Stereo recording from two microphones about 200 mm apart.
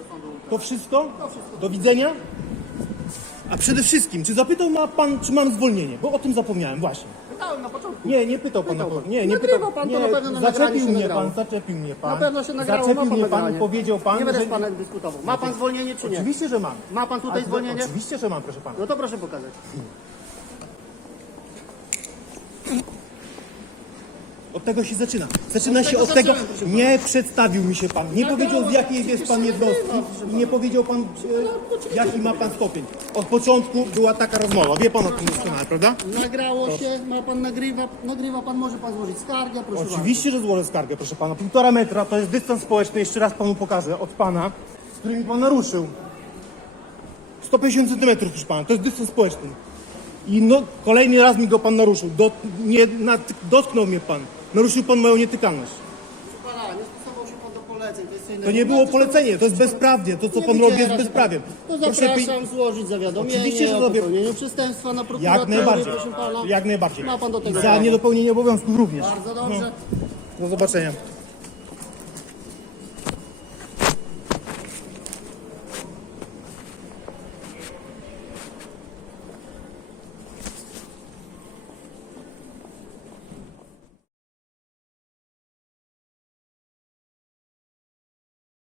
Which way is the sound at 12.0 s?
15° right (ahead or behind).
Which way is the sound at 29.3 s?
55° right (ahead or behind).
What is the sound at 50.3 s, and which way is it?
A man's voice, 30° right (ahead or behind).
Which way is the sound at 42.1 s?
Centre (ahead or behind).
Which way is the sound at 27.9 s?
35° right (ahead or behind).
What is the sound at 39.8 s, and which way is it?
Speech, 30° right (ahead or behind).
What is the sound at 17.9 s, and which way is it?
Speech, 20° right (ahead or behind).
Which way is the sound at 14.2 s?
15° right (ahead or behind).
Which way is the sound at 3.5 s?
45° right (ahead or behind).